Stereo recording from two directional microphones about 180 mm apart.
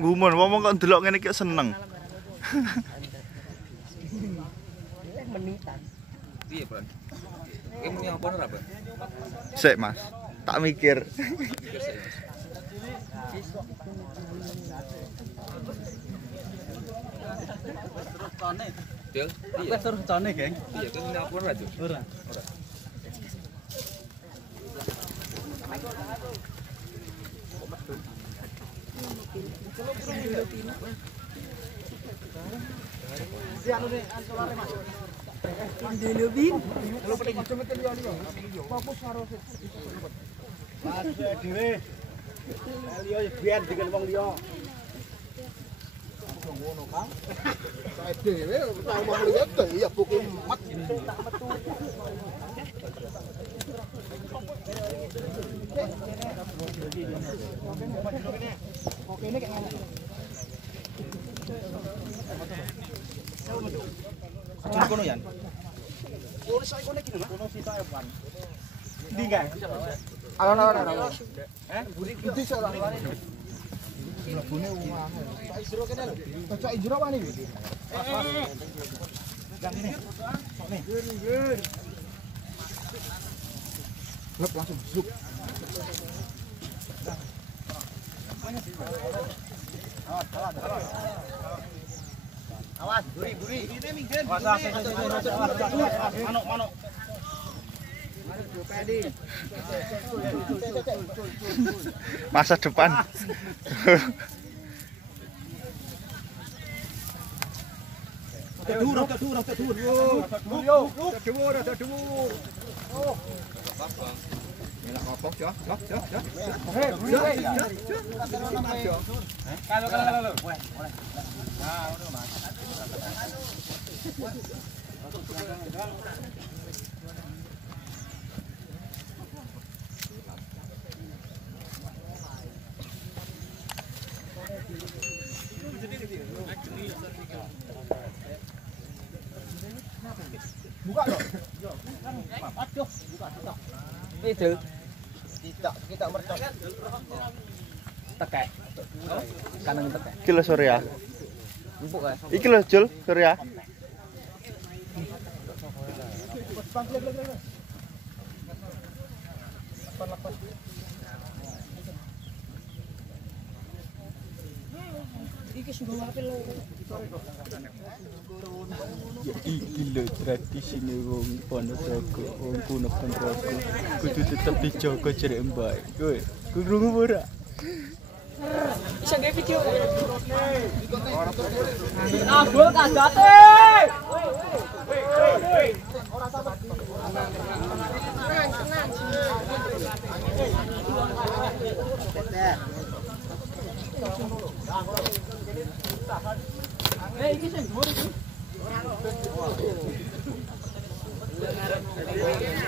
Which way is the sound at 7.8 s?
45° left (ahead or behind).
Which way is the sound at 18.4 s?
20° left (ahead or behind).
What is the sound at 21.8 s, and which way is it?
Speech, 30° left (ahead or behind).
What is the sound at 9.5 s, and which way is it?
A man's voice, centre (ahead or behind).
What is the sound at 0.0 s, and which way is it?
Speech, centre (ahead or behind).